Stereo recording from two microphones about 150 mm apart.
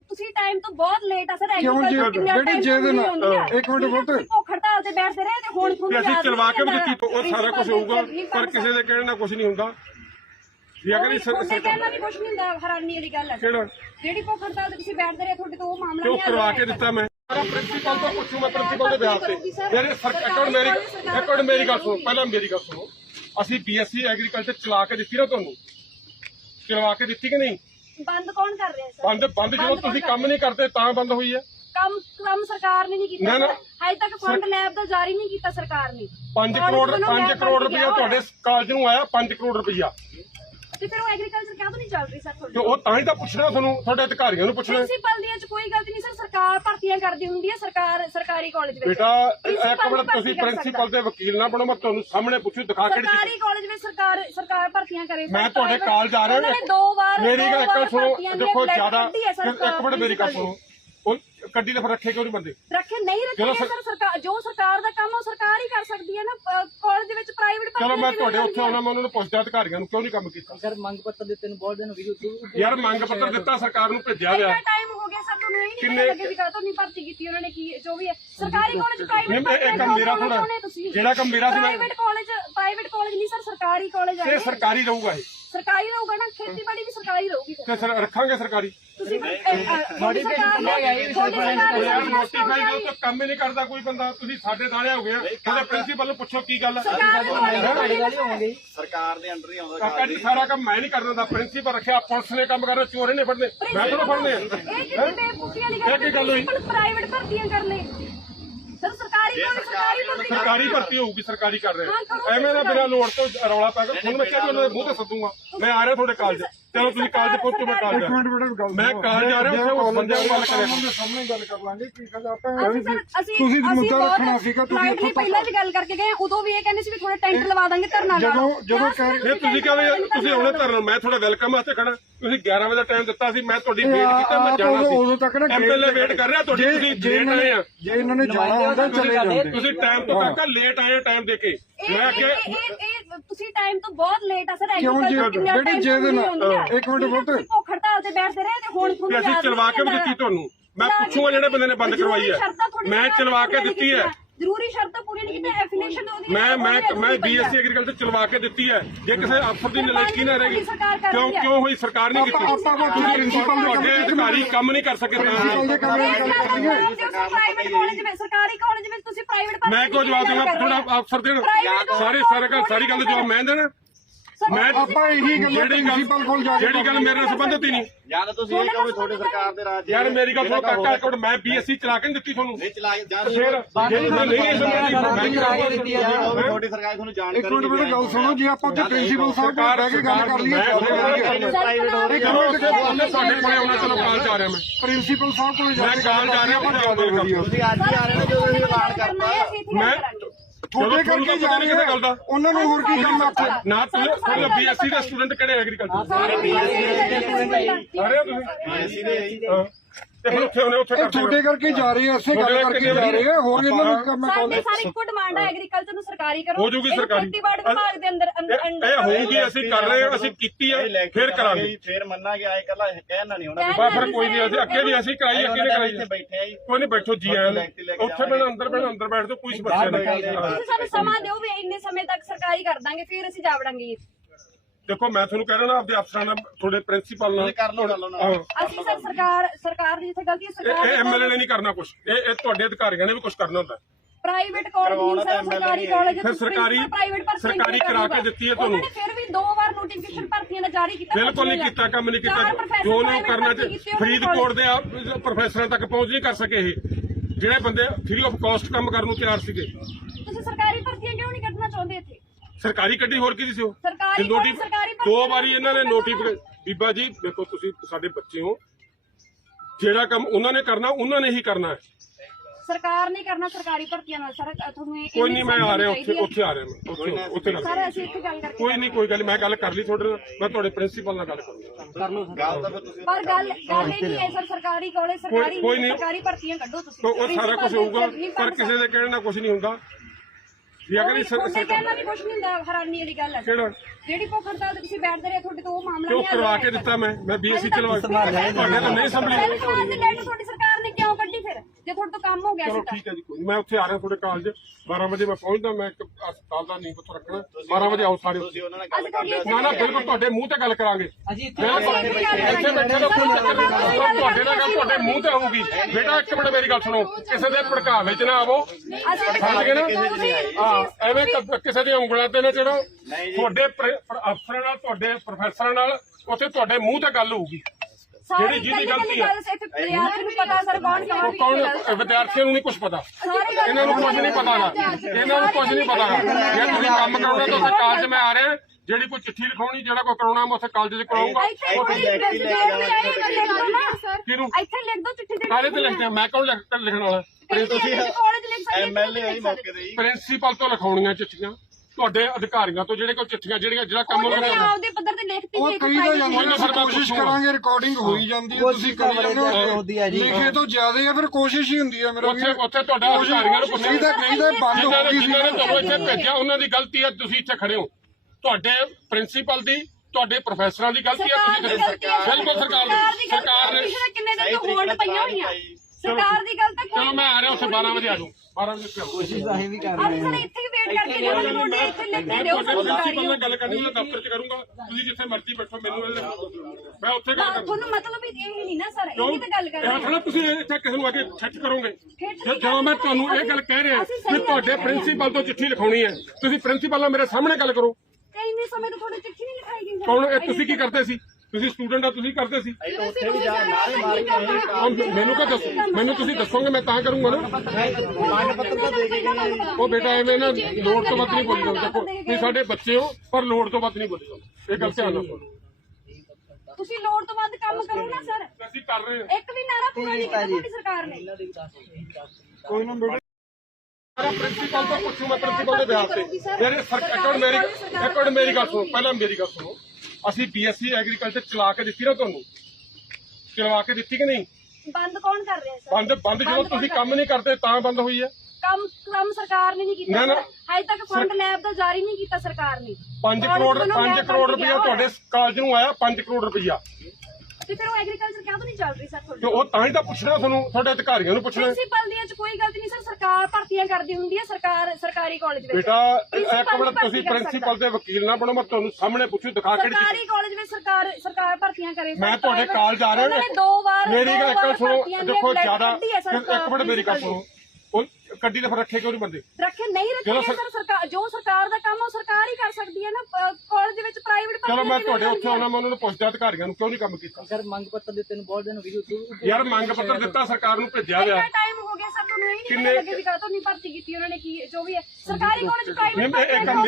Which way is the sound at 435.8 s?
15° left (ahead or behind).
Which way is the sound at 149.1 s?
Centre (ahead or behind).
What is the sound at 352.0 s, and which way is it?
Speech, centre (ahead or behind).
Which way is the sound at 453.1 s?
10° right (ahead or behind).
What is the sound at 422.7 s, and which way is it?
A man's voice, 40° left (ahead or behind).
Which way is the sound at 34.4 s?
5° right (ahead or behind).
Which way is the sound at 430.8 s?
10° left (ahead or behind).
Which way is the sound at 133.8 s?
60° left (ahead or behind).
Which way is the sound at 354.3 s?
5° right (ahead or behind).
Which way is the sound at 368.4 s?
20° left (ahead or behind).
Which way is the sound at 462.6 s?
20° left (ahead or behind).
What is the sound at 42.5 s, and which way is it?
Speech, 15° left (ahead or behind).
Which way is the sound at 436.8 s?
15° left (ahead or behind).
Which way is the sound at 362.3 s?
Centre (ahead or behind).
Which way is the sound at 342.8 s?
5° left (ahead or behind).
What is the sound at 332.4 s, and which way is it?
Speech, 5° left (ahead or behind).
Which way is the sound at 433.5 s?
10° left (ahead or behind).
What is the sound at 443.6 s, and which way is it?
A man's voice, 20° left (ahead or behind).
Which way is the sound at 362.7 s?
10° left (ahead or behind).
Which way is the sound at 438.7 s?
15° right (ahead or behind).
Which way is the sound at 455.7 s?
20° left (ahead or behind).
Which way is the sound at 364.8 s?
15° left (ahead or behind).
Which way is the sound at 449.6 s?
20° left (ahead or behind).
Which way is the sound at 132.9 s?
Centre (ahead or behind).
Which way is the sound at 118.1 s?
55° left (ahead or behind).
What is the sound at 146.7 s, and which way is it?
A woman's voice, 35° left (ahead or behind).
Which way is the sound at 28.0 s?
10° right (ahead or behind).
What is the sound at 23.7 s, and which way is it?
Speech, 5° left (ahead or behind).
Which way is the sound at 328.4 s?
5° left (ahead or behind).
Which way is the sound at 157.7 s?
40° left (ahead or behind).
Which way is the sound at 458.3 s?
15° left (ahead or behind).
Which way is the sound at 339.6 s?
Centre (ahead or behind).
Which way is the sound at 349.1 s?
10° left (ahead or behind).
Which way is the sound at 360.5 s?
40° left (ahead or behind).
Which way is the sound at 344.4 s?
Centre (ahead or behind).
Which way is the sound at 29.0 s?
15° left (ahead or behind).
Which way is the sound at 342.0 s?
15° left (ahead or behind).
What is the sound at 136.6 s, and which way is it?
A man's voice, 55° left (ahead or behind).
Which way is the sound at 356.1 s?
45° left (ahead or behind).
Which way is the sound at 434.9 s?
10° right (ahead or behind).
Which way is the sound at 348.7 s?
5° left (ahead or behind).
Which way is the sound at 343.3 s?
15° right (ahead or behind).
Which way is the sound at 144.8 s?
40° left (ahead or behind).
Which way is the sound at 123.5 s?
90° left.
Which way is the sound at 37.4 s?
15° left (ahead or behind).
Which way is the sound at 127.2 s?
Centre (ahead or behind).